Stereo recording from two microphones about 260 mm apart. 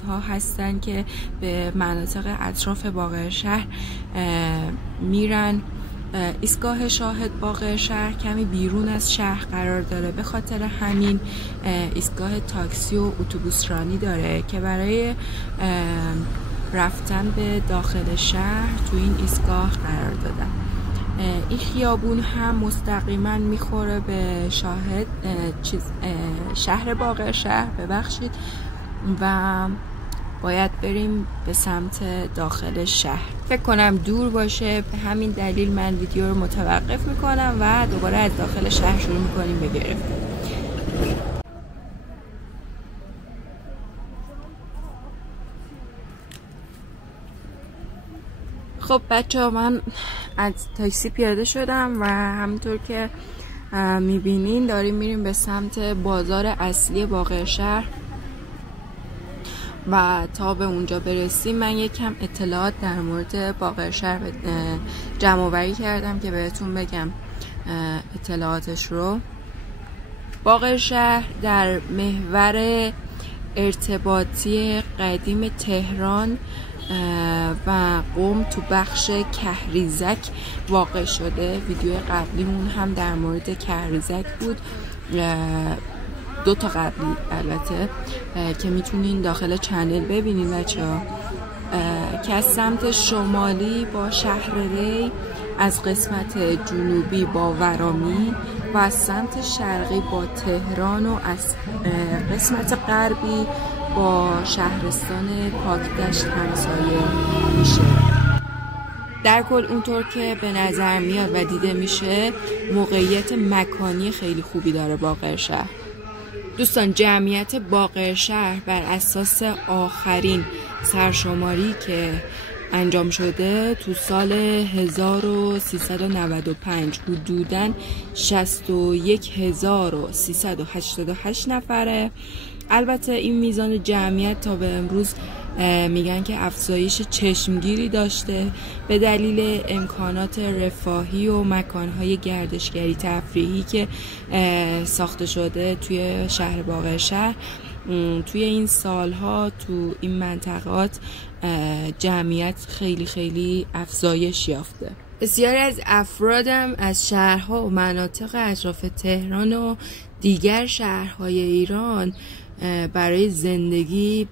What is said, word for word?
ها هستن که به مناطق اطراف باقرشهر میرن. ایستگاه شاهد باقرشهر کمی بیرون از شهر قرار داره، به خاطر همین ایستگاه تاکسی و اتوبوس رانی داره که برای رفتن به داخل شهر تو این ایستگاه قرار دادن. این خیابون هم مستقیما میخوره به شاهد چیز شهر باقرشهر ببخشید و باید بریم به سمت داخل شهر. فکر کنم دور باشه، به همین دلیل من ویدیو رو متوقف میکنم و دوباره از داخل شهر شروع میکنیم به گرفتن. خب بچه ها، من از تاکسی پیاده شدم و همونطور که میبینین داریم میریم به سمت بازار اصلی باقرشهر و تا به اونجا برسیم من یکم اطلاعات در مورد باقرشهر جمع آوری کردم که بهتون بگم اطلاعاتش رو. باقرشهر در محور ارتباطی قدیم تهران و قم تو بخش کهریزک واقع شده. ویدیو قبلیمون هم در مورد کهریزک بود، دو تا قبلی البته که میتونین داخل چنل ببینین بچه ها، که از سمت شمالی با شهر ری، از قسمت جنوبی با ورامین و از سمت شرقی با تهران و از قسمت غربی با شهرستان پاکدشت همسایه میشه. در کل اونطور که به نظر میاد و دیده میشه موقعیت مکانی خیلی خوبی داره باقرشهر. دوستان، جمعیت باقرشهر بر اساس آخرین سرشماری که انجام شده تو سال هزار و سیصد و نود و پنج حدوداً شصت و یک هزار و سیصد و هشتاد و هشت نفره. البته این میزان جمعیت تا به امروز میگن که افزایش چشمگیری داشته به دلیل امکانات رفاهی و مکانهای گردشگری تفریحی که ساخته شده توی شهر باقرشهر. توی این سالها تو این منطقات جمعیت خیلی خیلی افزایش یافته. بسیاری از افرادم از شهرها و مناطق اطراف تهران و دیگر شهرهای ایران برای زندگی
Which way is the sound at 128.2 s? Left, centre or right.
Right.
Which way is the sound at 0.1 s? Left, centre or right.
Centre.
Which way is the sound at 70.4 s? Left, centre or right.
Centre.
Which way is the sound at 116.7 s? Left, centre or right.
Right.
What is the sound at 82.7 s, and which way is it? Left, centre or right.
Speech, centre.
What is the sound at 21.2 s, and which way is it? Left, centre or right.
A woman's voice, right.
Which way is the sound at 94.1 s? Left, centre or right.
Centre.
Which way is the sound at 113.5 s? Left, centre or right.
Right.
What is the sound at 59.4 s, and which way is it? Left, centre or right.
A woman's voice, centre.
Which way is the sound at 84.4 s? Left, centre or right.
Centre.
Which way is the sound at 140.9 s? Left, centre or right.
Right.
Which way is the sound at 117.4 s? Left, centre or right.
Right.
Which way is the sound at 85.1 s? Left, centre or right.
Centre.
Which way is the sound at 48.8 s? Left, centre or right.
Right.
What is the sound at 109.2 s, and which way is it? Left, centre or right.
Speech, right.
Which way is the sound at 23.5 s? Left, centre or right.
Centre.